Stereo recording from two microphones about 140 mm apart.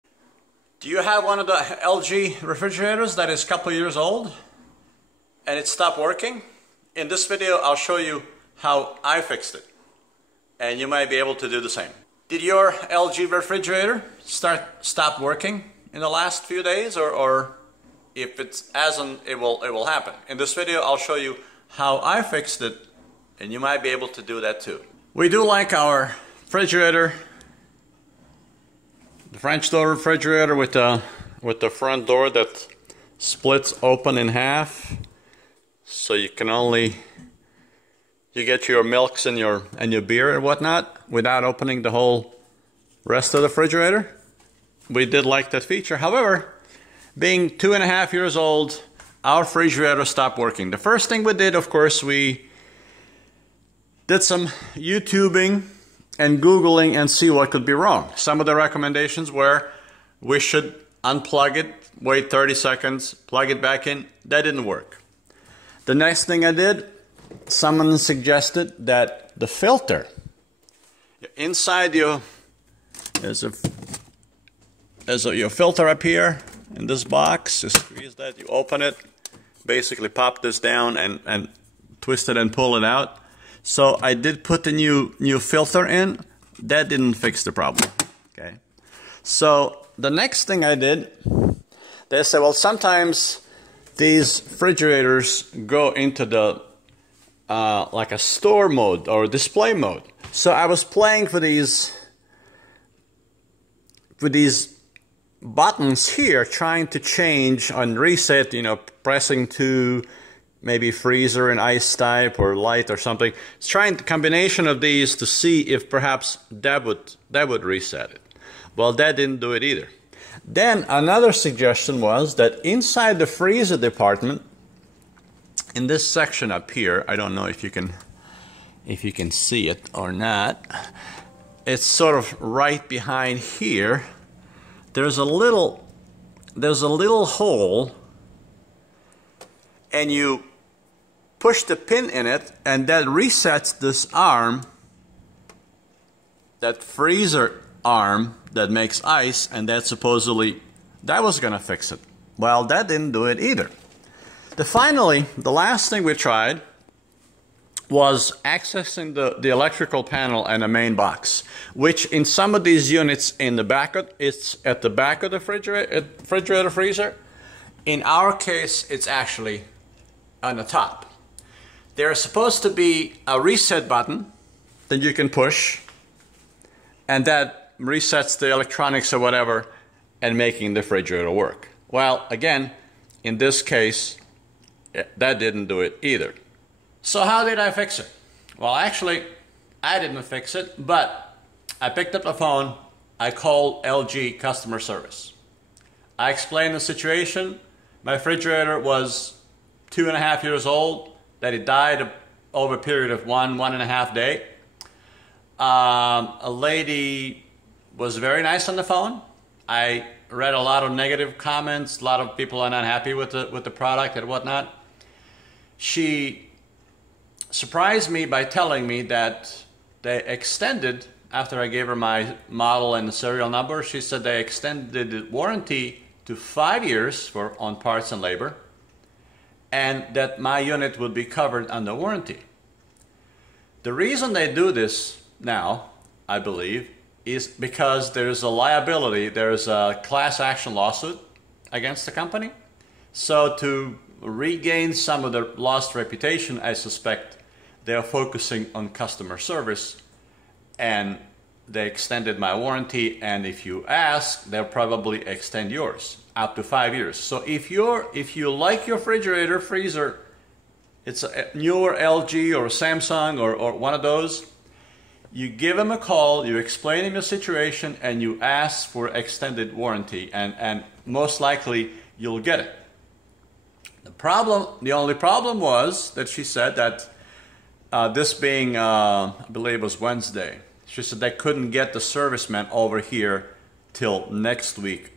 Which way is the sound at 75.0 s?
Centre (ahead or behind).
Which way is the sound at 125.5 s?
10° left (ahead or behind).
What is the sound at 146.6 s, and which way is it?
Speech, 30° left (ahead or behind).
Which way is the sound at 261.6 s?
5° left (ahead or behind).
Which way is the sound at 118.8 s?
10° left (ahead or behind).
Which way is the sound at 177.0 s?
15° left (ahead or behind).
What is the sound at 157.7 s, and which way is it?
Speech, 10° left (ahead or behind).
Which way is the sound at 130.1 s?
Centre (ahead or behind).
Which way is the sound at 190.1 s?
Centre (ahead or behind).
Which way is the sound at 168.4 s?
10° left (ahead or behind).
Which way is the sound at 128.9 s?
90° left.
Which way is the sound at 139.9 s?
15° left (ahead or behind).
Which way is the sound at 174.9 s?
25° left (ahead or behind).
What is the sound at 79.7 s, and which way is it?
Speech, 15° left (ahead or behind).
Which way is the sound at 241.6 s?
5° left (ahead or behind).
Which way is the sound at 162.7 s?
10° right (ahead or behind).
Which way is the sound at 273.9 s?
10° left (ahead or behind).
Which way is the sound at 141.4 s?
20° left (ahead or behind).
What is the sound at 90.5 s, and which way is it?
Speech, 30° left (ahead or behind).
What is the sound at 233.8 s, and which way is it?
A man's voice, 10° left (ahead or behind).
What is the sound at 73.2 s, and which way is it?
Speech, 20° left (ahead or behind).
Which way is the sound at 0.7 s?
5° right (ahead or behind).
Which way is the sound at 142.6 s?
20° left (ahead or behind).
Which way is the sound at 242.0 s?
5° left (ahead or behind).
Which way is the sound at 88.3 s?
20° left (ahead or behind).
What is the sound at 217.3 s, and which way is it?
Speech, 5° left (ahead or behind).